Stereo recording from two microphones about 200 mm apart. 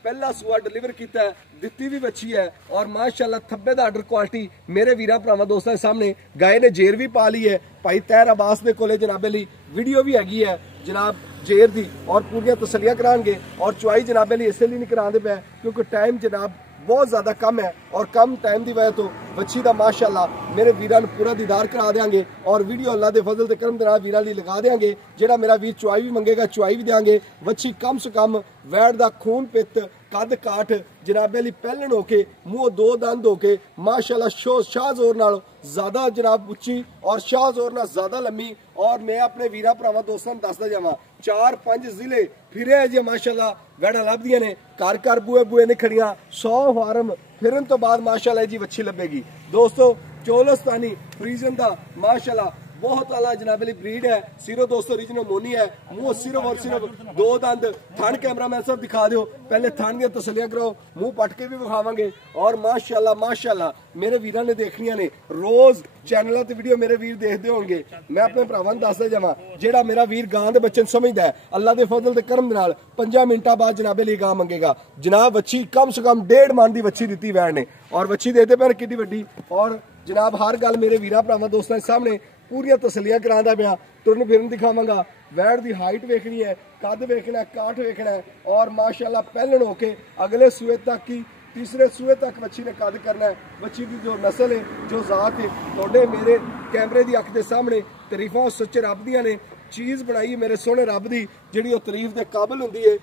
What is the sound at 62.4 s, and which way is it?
A man's voice, 15° right (ahead or behind).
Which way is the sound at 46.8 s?
20° left (ahead or behind).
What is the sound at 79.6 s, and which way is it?
A man's voice, 25° left (ahead or behind).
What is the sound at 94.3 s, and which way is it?
A man's voice, 50° left (ahead or behind).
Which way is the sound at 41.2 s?
45° right (ahead or behind).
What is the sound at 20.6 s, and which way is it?
A man's voice, 20° right (ahead or behind).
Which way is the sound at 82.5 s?
50° left (ahead or behind).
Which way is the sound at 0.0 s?
55° left (ahead or behind).